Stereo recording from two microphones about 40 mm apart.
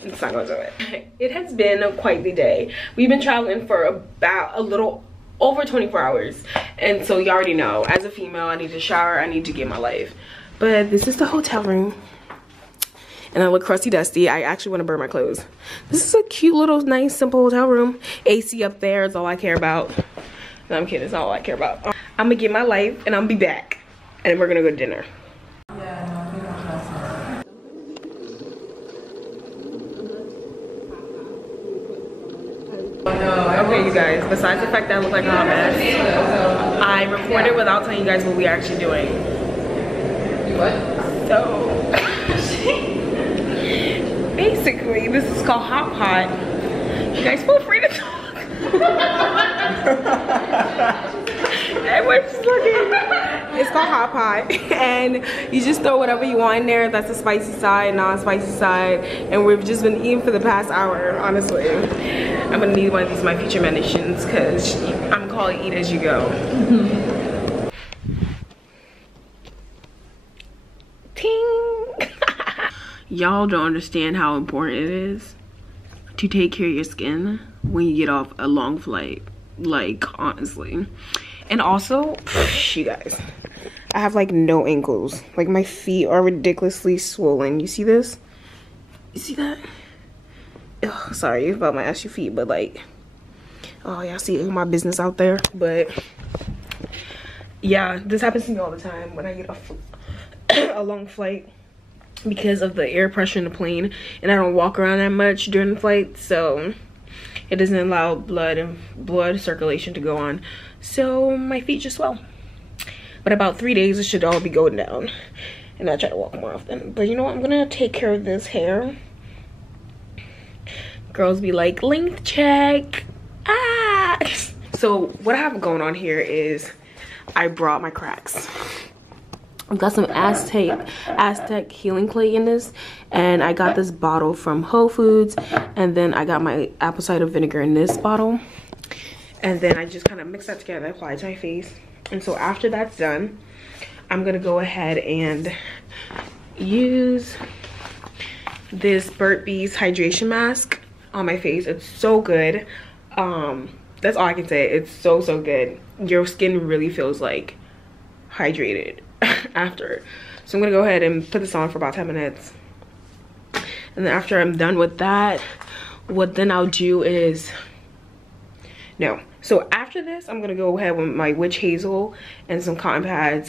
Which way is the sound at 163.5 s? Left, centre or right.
Centre.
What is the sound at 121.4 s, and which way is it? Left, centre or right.
Speech, centre.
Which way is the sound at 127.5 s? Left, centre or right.
Right.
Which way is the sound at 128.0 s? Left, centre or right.
Centre.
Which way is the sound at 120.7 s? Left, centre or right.
Centre.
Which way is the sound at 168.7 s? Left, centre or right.
Centre.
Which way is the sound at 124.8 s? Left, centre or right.
Centre.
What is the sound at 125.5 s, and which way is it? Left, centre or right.
A woman's voice, centre.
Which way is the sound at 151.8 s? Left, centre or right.
Centre.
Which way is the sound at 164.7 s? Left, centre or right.
Left.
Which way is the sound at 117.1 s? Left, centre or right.
Centre.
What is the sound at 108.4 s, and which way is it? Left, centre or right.
Speech, centre.